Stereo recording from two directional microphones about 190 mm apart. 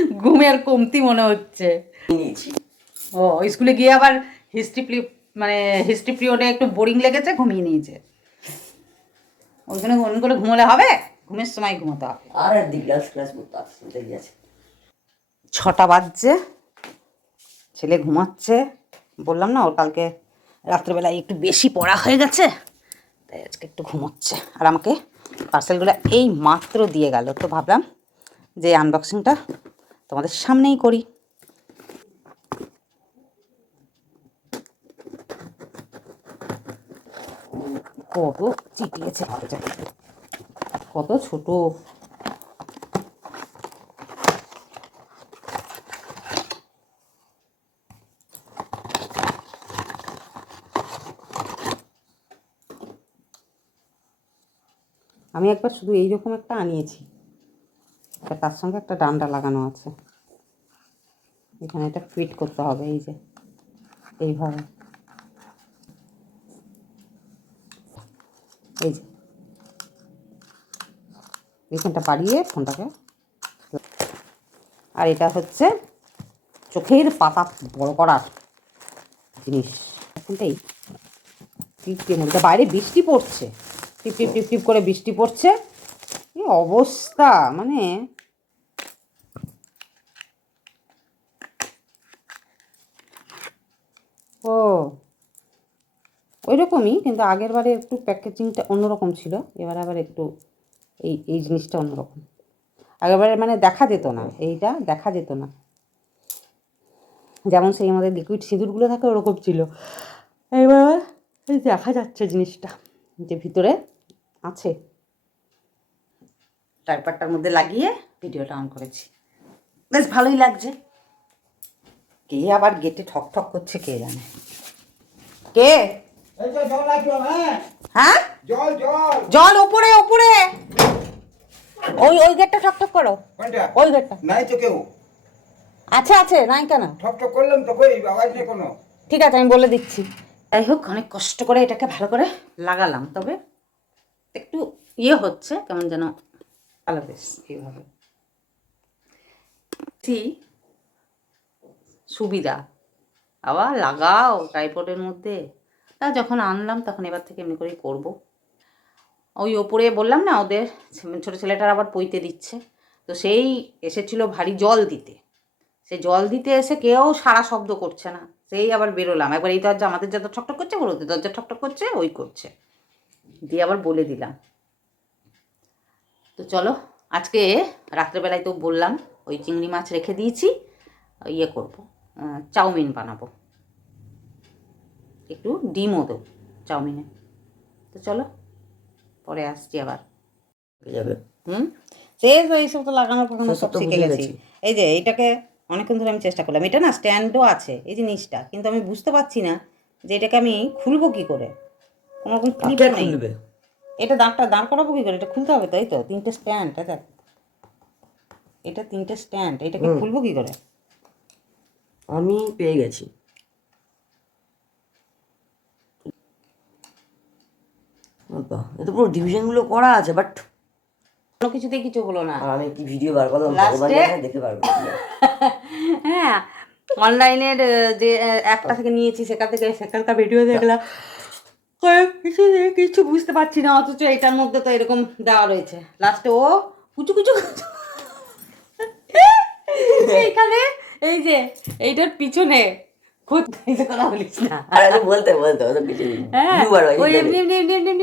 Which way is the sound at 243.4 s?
10° right (ahead or behind).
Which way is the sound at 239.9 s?
20° left (ahead or behind).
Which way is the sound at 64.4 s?
5° right (ahead or behind).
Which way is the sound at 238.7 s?
5° right (ahead or behind).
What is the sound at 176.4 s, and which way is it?
Speech, 5° right (ahead or behind).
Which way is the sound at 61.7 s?
10° left (ahead or behind).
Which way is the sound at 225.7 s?
10° right (ahead or behind).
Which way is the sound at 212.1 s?
Centre (ahead or behind).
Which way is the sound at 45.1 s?
5° right (ahead or behind).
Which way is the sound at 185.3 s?
10° right (ahead or behind).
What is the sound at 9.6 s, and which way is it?
Speech, 10° right (ahead or behind).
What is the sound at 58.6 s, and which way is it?
Speech, 15° left (ahead or behind).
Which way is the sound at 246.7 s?
10° left (ahead or behind).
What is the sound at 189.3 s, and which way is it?
A woman's voice, 10° right (ahead or behind).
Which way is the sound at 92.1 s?
5° right (ahead or behind).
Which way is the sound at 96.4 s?
10° left (ahead or behind).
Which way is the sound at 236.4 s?
20° right (ahead or behind).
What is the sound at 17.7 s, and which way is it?
Speech, 5° left (ahead or behind).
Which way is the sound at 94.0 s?
20° right (ahead or behind).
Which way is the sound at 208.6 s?
30° right (ahead or behind).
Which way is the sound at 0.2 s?
10° right (ahead or behind).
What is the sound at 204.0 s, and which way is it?
Speech, 35° right (ahead or behind).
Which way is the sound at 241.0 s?
25° right (ahead or behind).